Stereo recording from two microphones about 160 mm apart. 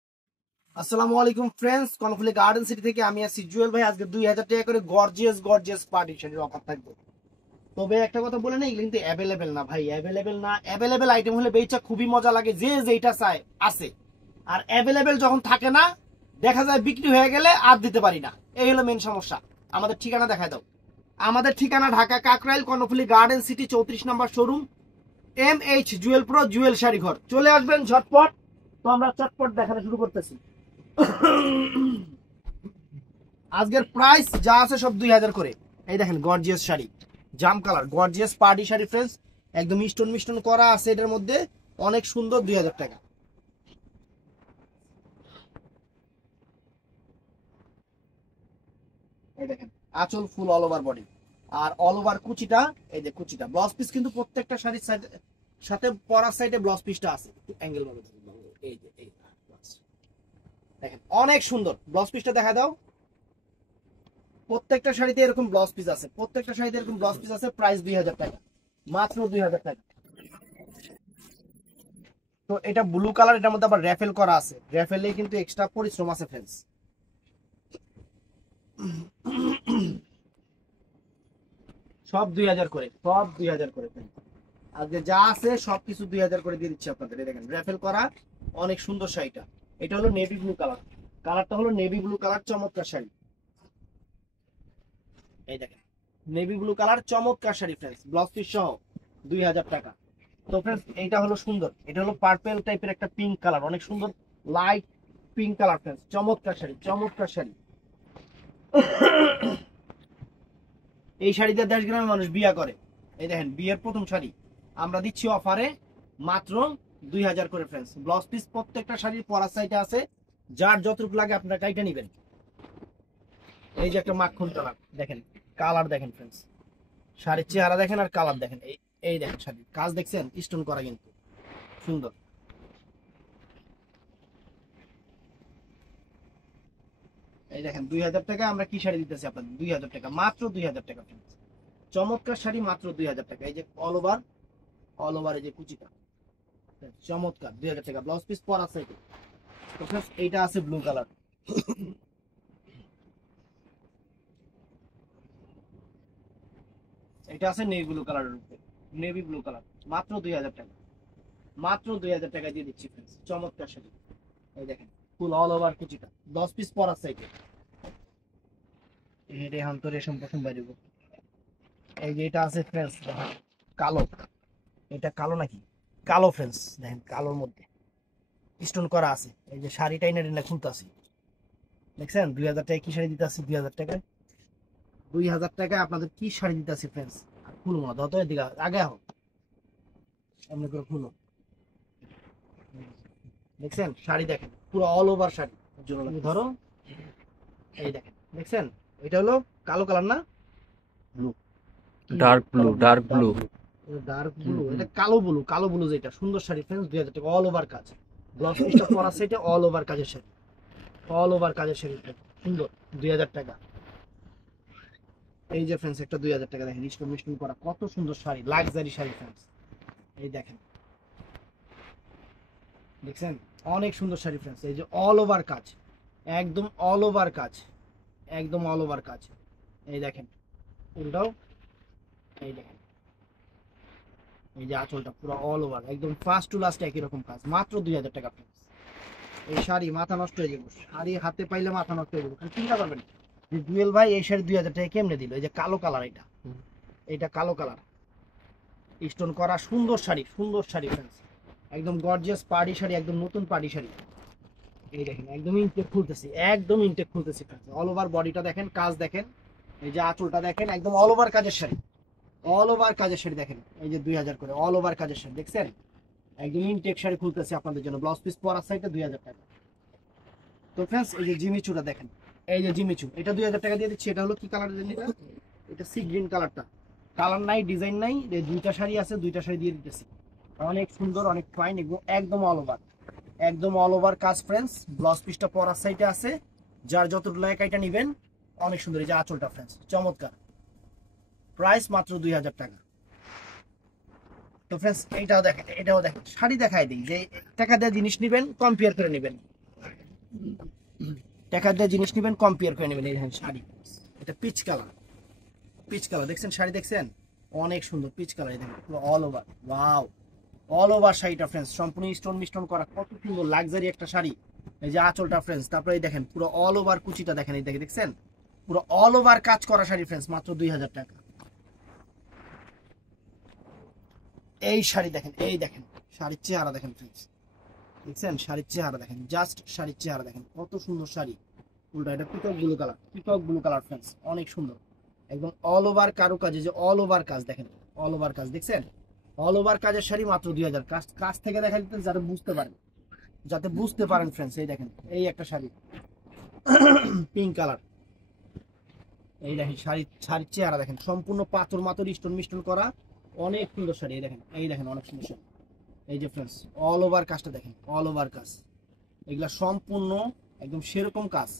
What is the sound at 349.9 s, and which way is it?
Speech, 30° right (ahead or behind).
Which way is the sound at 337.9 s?
60° right (ahead or behind).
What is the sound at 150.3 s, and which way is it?
Speech, 10° right (ahead or behind).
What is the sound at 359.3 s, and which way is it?
A man's voice, 60° right (ahead or behind).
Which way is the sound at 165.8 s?
50° right (ahead or behind).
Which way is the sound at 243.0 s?
10° right (ahead or behind).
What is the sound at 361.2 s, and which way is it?
Speech, 30° right (ahead or behind).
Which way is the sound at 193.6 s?
25° right (ahead or behind).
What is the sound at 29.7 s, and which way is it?
Speech, 20° right (ahead or behind).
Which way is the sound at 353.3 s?
50° right (ahead or behind).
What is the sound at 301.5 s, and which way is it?
Speech, 30° right (ahead or behind).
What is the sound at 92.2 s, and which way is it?
Speech, 30° right (ahead or behind).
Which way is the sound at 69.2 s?
20° right (ahead or behind).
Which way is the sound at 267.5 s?
25° right (ahead or behind).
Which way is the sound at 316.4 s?
65° right (ahead or behind).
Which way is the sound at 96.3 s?
45° right (ahead or behind).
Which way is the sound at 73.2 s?
5° right (ahead or behind).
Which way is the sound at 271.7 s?
20° right (ahead or behind).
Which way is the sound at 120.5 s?
45° right (ahead or behind).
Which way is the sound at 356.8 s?
65° right (ahead or behind).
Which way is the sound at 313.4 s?
60° right (ahead or behind).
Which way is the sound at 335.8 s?
65° right (ahead or behind).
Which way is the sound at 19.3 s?
10° left (ahead or behind).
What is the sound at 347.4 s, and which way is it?
Speech, 20° right (ahead or behind).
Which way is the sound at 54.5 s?
70° right (ahead or behind).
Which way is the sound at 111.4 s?
10° right (ahead or behind).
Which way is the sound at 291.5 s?
50° right (ahead or behind).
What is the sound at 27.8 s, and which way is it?
Speech, 5° left (ahead or behind).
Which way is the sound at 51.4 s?
10° right (ahead or behind).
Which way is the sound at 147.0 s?
50° right (ahead or behind).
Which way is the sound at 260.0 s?
20° right (ahead or behind).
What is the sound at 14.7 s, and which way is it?
Speech, 5° left (ahead or behind).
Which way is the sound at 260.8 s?
30° right (ahead or behind).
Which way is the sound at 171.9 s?
Centre (ahead or behind).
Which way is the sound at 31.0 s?
20° right (ahead or behind).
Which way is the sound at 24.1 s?
5° right (ahead or behind).